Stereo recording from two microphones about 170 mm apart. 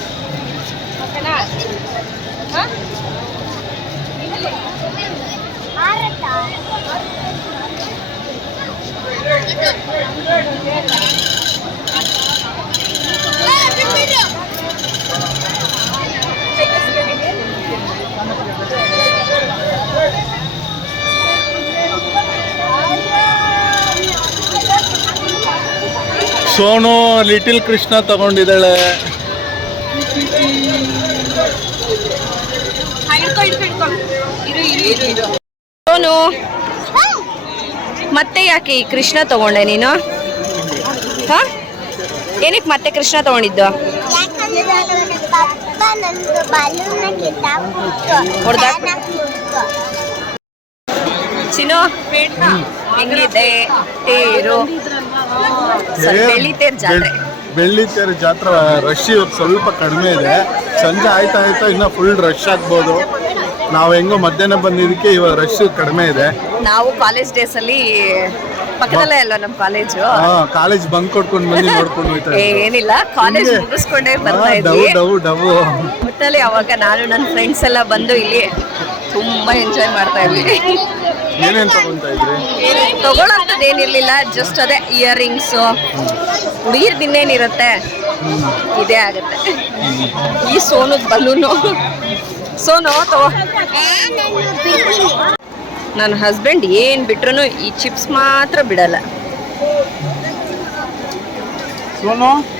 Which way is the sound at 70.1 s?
15° left (ahead or behind).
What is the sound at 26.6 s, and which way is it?
Speech, 10° right (ahead or behind).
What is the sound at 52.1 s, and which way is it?
Speech, 40° left (ahead or behind).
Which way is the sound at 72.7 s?
10° right (ahead or behind).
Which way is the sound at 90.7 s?
5° right (ahead or behind).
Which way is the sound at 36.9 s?
25° right (ahead or behind).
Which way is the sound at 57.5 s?
20° left (ahead or behind).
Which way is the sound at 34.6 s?
5° right (ahead or behind).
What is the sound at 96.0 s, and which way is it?
Speech, 5° left (ahead or behind).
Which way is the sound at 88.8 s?
10° right (ahead or behind).